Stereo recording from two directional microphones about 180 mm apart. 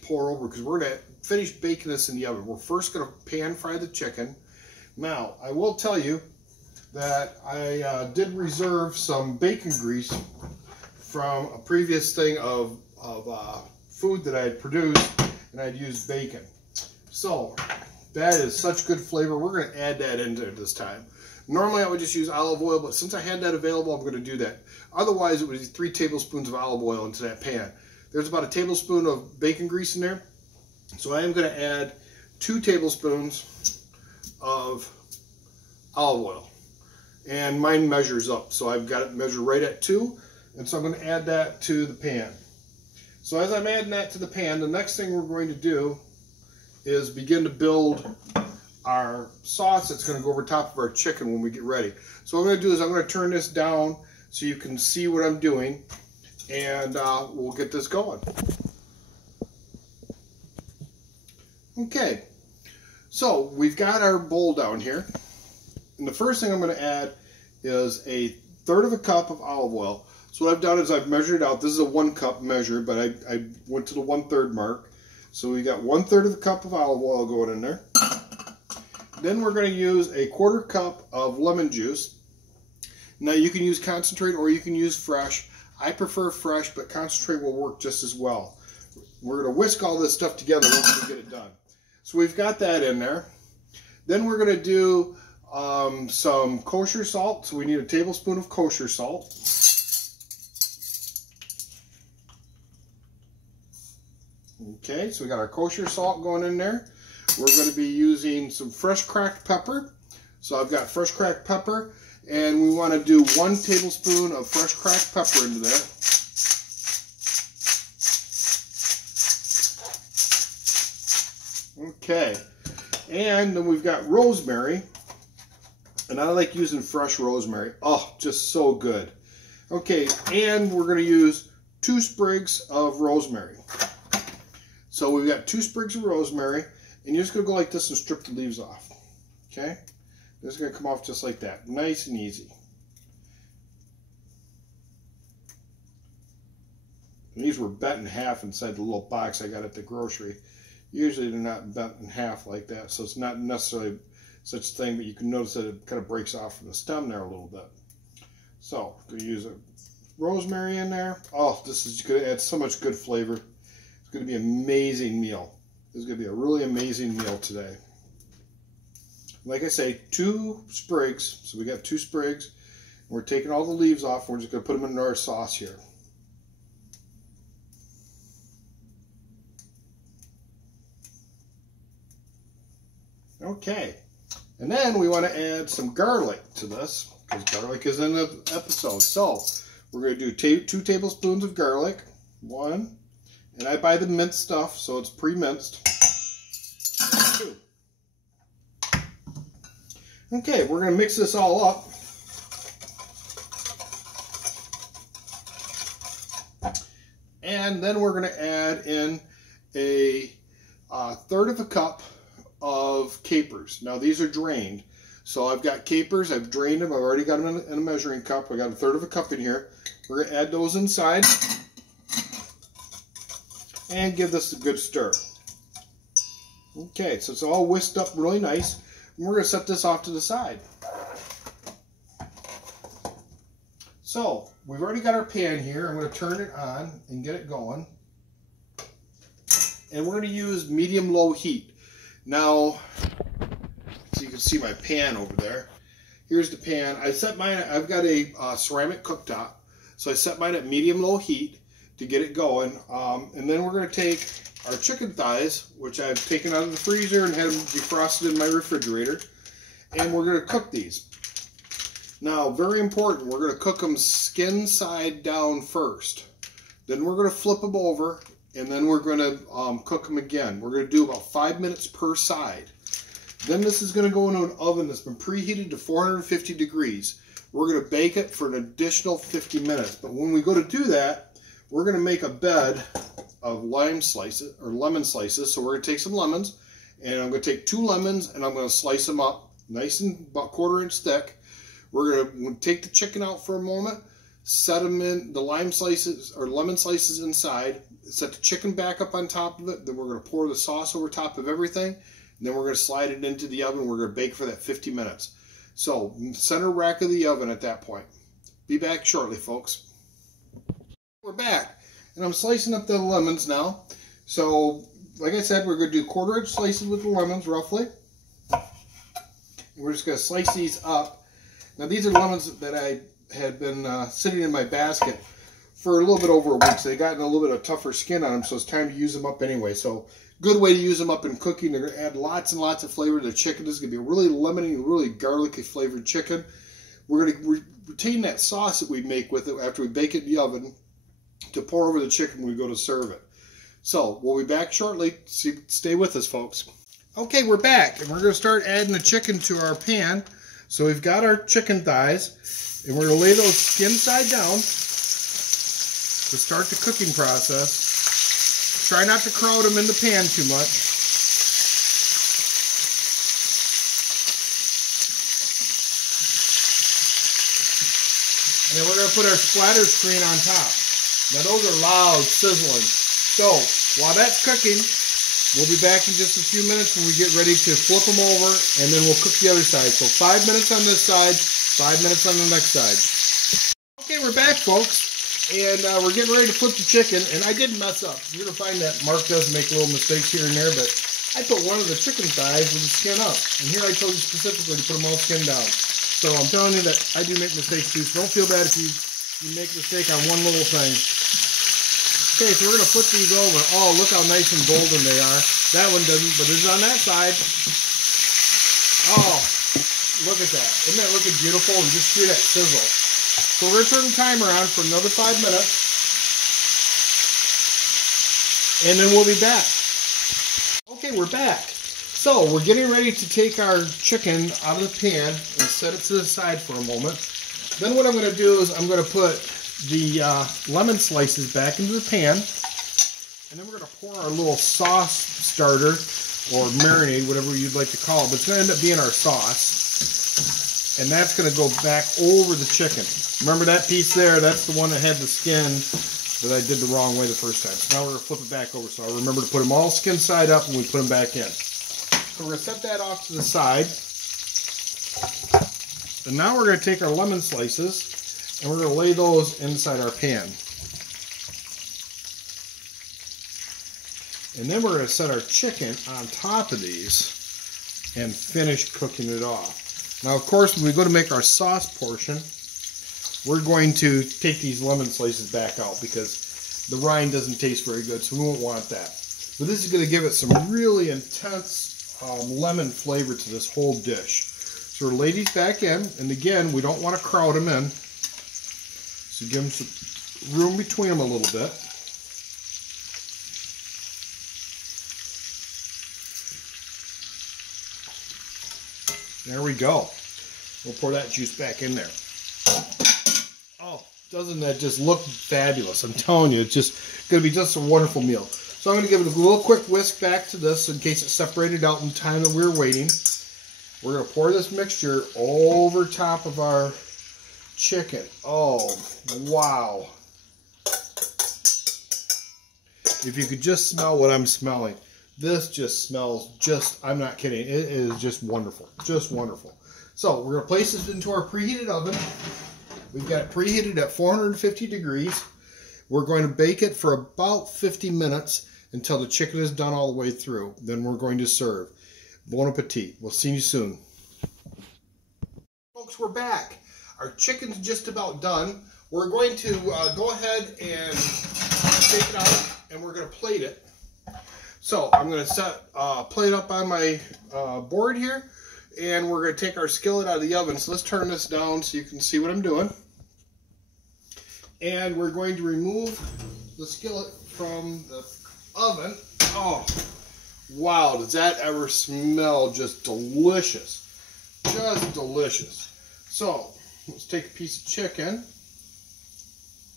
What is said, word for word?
pour over, because we're going to finish baking this in the oven. We're first going to pan fry the chicken. Now, I will tell you that I uh, did reserve some bacon grease from a previous thing of, of uh, food that I had produced, and I'd used bacon. So, that is such good flavor. We're going to add that into it this time. Normally I would just use olive oil, but since I had that available, I'm going to do that. Otherwise, it would be three tablespoons of olive oil into that pan. There's about a tablespoon of bacon grease in there. So I am going to add two tablespoons of olive oil. And mine measures up, so I've got it measured right at two. And so I'm going to add that to the pan. So as I'm adding that to the pan, the next thing we're going to do is begin to build our sauce that's going to go over top of our chicken when we get ready. So what I'm going to do is I'm going to turn this down so you can see what I'm doing, and uh, we'll get this going. Okay, so we've got our bowl down here, and the first thing I'm going to add is a third of a cup of olive oil. So what I've done is I've measured out. This is a one cup measure, but I, I went to the one third mark. So we got one third of the cup of olive oil going in there. Then we're going to use a quarter cup of lemon juice. Now you can use concentrate or you can use fresh. I prefer fresh, but concentrate will work just as well. We're going to whisk all this stuff together once we get it done. So we've got that in there. Then we're going to do um, some kosher salt. So we need a tablespoon of kosher salt. Okay, so we got our kosher salt going in there. We're going to be using some fresh cracked pepper. So I've got fresh cracked pepper, and we want to do one tablespoon of fresh cracked pepper into there. Okay, and then we've got rosemary, and I like using fresh rosemary. Oh, just so good. Okay, and we're going to use two sprigs of rosemary. So we've got two sprigs of rosemary, and you're just going to go like this and strip the leaves off. Okay? This is going to come off just like that. Nice and easy. And these were bent in half inside the little box I got at the grocery. Usually they're not bent in half like that, so it's not necessarily such a thing, but you can notice that it kind of breaks off from the stem there a little bit. So, I'm going to use a rosemary in there. Oh, this is going to add so much good flavor. It's going to be an amazing meal. This is going to be a really amazing meal today. Like I say, two sprigs. So we got two sprigs. We're taking all the leaves off. We're just going to put them into our sauce here. Okay. And then we want to add some garlic to this, because garlic is in the episode. So we're going to do two tablespoons of garlic. One. And I buy the minced stuff, so it's pre-minced. Two. Okay, we're going to mix this all up. And then we're going to add in a uh, third of a cup of capers. Now these are drained. So I've got capers, I've drained them, I've already got them in a measuring cup. I got a third of a cup in here. We're going to add those inside and give this a good stir. Okay, so it's all whisked up really nice. And we're going to set this off to the side. So, we've already got our pan here. I'm going to turn it on and get it going. And we're going to use medium-low heat. Now, so you can see my pan over there. Here's the pan. I set mine, I've got a uh, ceramic cooktop. So I set mine at medium-low heat to get it going. Um, and then we're going to take our chicken thighs, which I've taken out of the freezer and had them defrosted in my refrigerator. And we're going to cook these. Now, very important, we're going to cook them skin side down first. Then we're going to flip them over, and then we're going to um, cook them again. We're going to do about five minutes per side. Then this is going to go into an oven that's been preheated to four hundred fifty degrees. We're going to bake it for an additional fifty minutes. But when we go to do that, we're going to make a bed of lime slices, or lemon slices. So we're going to take some lemons, and I'm going to take two lemons, and I'm going to slice them up nice and about quarter inch thick. We're going to take the chicken out for a moment, set them in the lime slices or lemon slices inside, set the chicken back up on top of it, then we're going to pour the sauce over top of everything, and then we're going to slide it into the oven. We're going to bake for that fifty minutes. So center rack of the oven at that point. Be back shortly, folks. We're back, and I'm slicing up the lemons now. So, like I said, we're going to do quarter inch slices with the lemons, roughly. We're just going to slice these up. Now, these are lemons that I had been uh, sitting in my basket for a little bit over a week. So they gotten a little bit of tougher skin on them, so it's time to use them up anyway. So, good way to use them up in cooking. They're going to add lots and lots of flavor to the chicken. This is going to be a really lemony, really garlicky flavored chicken. We're going to re retain that sauce that we make with it after we bake it in the oven to pour over the chicken when we go to serve it. So, we'll be back shortly. See, stay with us, folks. Okay, we're back, and we're going to start adding the chicken to our pan. So we've got our chicken thighs, and we're going to lay those skin side down to start the cooking process. Try not to crowd them in the pan too much. And then we're going to put our splatter screen on top. Now those are loud, sizzling. So while that's cooking, we'll be back in just a few minutes when we get ready to flip them over, and then we'll cook the other side. So five minutes on this side, five minutes on the next side. Okay, we're back, folks, and uh, we're getting ready to flip the chicken, and I did mess up. You're going to find that Mark does make little mistakes here and there, but I put one of the chicken thighs with the skin up, and here I told you specifically to put them all skinned down. So I'm telling you that I do make mistakes too, so don't feel bad if you, you make a mistake on one little thing. Okay, so we're going to flip these over. Oh, look how nice and golden they are. That one doesn't, but it's on that side. Oh, look at that. Isn't that looking beautiful? And just hear that sizzle. So we're going to turn the timer on for another five minutes. And then we'll be back. Okay, we're back. So we're getting ready to take our chicken out of the pan and set it to the side for a moment. Then what I'm going to do is I'm going to put the uh, lemon slices back into the pan, and then we're going to pour our little sauce starter or marinade, whatever you'd like to call it, but it's going to end up being our sauce, and that's going to go back over the chicken. Remember that piece there? That's the one that had the skin that I did the wrong way the first time. So now we're going to flip it back over, so I'll remember to put them all skin side up when we put them back in. So we're going to set that off to the side, and now we're going to take our lemon slices and we're going to lay those inside our pan. And then we're going to set our chicken on top of these and finish cooking it off. Now, of course, when we go to make our sauce portion, we're going to take these lemon slices back out because the rind doesn't taste very good, so we won't want that. But this is going to give it some really intense um, lemon flavor to this whole dish. So we'll lay these back in, and again, we don't want to crowd them in. So give them some room between them a little bit. There we go. We'll pour that juice back in there. Oh, doesn't that just look fabulous? I'm telling you, it's just going to be just a wonderful meal. So I'm going to give it a little quick whisk back to this in case it separated out in the time that we were waiting. We're going to pour this mixture over top of our chicken. Oh, wow. If you could just smell what I'm smelling. This just smells just, I'm not kidding, it is just wonderful. Just wonderful. So we're going to place this into our preheated oven. We've got it preheated at four hundred fifty degrees. We're going to bake it for about fifty minutes until the chicken is done all the way through. Then we're going to serve. Bon appetit. We'll see you soon. Folks, we're back. Our chicken's just about done. We're going to uh, go ahead and take it out, and we're going to plate it. So I'm going to set uh, plate up on my uh, board here, and we're going to take our skillet out of the oven. So let's turn this down so you can see what I'm doing. And we're going to remove the skillet from the oven. Oh, wow, does that ever smell just delicious? Just delicious. So let's take a piece of chicken.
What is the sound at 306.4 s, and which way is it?
Speech, 30° left (ahead or behind).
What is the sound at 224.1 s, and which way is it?
Speech, 25° left (ahead or behind).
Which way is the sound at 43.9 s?
15° left (ahead or behind).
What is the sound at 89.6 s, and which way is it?
Speech, 35° left (ahead or behind).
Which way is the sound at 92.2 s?
15° left (ahead or behind).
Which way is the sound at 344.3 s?
30° left (ahead or behind).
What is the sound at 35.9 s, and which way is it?
Speech, 15° left (ahead or behind).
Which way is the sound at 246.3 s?
35° left (ahead or behind).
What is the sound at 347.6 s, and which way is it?
Speech, 60° left (ahead or behind).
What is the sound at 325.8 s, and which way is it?
Speech, 30° left (ahead or behind).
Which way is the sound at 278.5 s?
30° left (ahead or behind).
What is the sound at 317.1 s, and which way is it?
Speech, 30° left (ahead or behind).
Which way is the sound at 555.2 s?
10° left (ahead or behind).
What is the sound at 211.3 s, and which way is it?
Speech, 20° left (ahead or behind).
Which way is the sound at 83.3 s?
30° left (ahead or behind).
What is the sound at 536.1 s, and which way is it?
Speech, 45° left (ahead or behind).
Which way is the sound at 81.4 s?
25° left (ahead or behind).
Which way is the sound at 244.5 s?
30° left (ahead or behind).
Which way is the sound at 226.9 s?
25° left (ahead or behind).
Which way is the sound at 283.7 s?
30° left (ahead or behind).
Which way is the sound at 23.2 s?
10° left (ahead or behind).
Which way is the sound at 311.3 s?
40° left (ahead or behind).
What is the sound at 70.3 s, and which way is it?
A man's voice, 25° left (ahead or behind).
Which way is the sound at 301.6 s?
30° left (ahead or behind).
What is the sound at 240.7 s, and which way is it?
Speech, 20° left (ahead or behind).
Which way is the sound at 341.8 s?
30° left (ahead or behind).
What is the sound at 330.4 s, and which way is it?
Speech, 25° left (ahead or behind).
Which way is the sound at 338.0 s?
30° left (ahead or behind).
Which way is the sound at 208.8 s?
25° left (ahead or behind).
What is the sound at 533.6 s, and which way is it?
Speech, 50° left (ahead or behind).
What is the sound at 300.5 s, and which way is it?
Speech, 30° left (ahead or behind).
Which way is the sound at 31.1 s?
5° left (ahead or behind).